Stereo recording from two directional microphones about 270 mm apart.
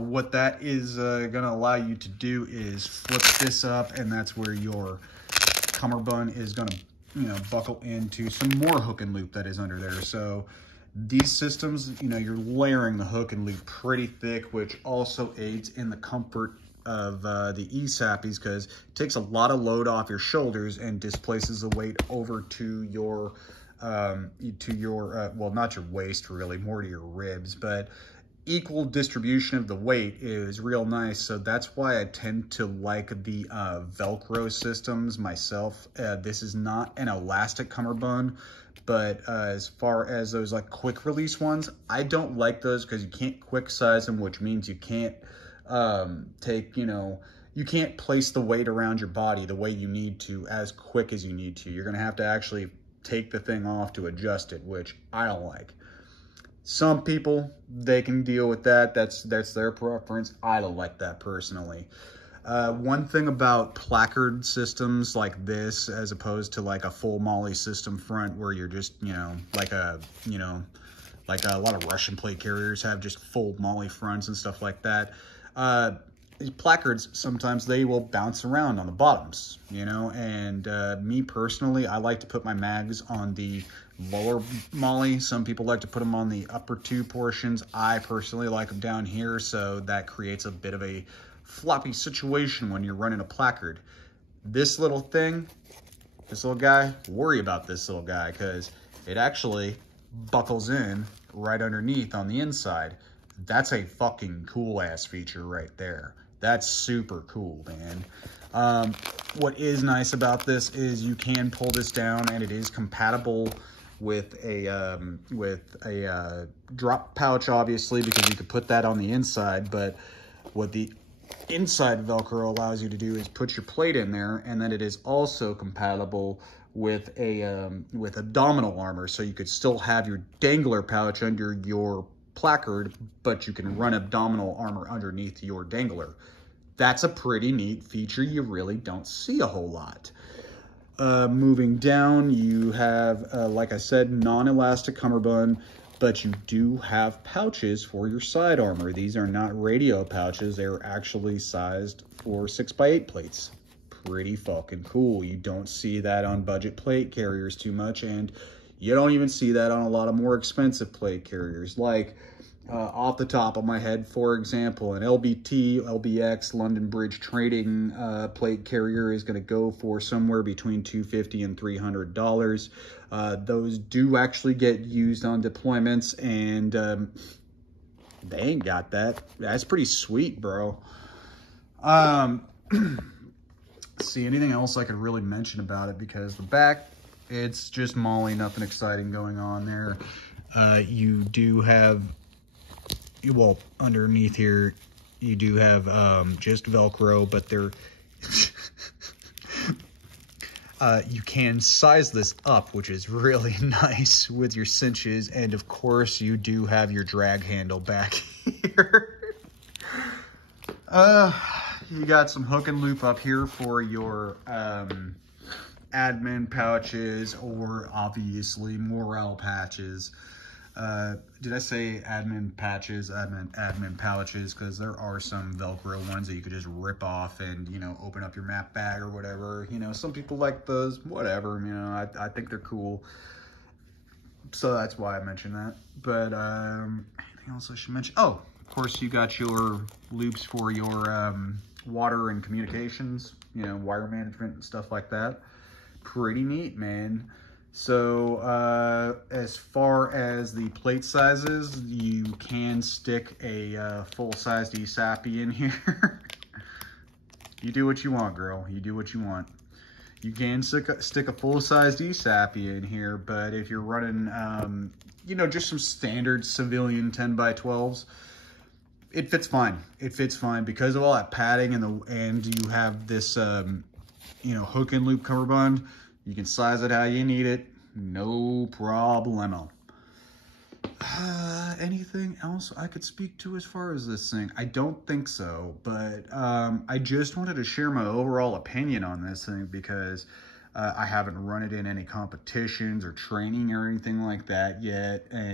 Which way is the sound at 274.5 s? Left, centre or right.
Centre.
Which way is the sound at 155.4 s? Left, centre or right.
Right.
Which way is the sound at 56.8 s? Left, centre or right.
Centre.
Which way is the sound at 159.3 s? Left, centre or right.
Centre.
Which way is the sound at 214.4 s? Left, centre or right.
Centre.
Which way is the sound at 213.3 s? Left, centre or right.
Centre.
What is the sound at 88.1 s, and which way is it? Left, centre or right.
Speech, centre.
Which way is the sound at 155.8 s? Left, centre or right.
Centre.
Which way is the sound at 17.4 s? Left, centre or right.
Centre.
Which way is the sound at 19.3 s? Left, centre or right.
Centre.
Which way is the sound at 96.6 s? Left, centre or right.
Centre.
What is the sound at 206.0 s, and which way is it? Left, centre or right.
Speech, centre.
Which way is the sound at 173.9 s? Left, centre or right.
Centre.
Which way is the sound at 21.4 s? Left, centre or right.
Centre.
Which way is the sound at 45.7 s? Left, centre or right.
Centre.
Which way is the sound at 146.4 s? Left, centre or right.
Centre.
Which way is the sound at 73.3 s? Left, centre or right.
Right.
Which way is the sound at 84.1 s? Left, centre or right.
Centre.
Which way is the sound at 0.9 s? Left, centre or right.
Centre.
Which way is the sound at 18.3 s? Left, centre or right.
Centre.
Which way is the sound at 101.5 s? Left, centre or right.
Right.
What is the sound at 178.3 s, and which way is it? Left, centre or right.
Speech, centre.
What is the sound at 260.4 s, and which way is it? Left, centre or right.
Speech, left.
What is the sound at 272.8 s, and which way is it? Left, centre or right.
Speech, centre.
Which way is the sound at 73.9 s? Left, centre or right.
Centre.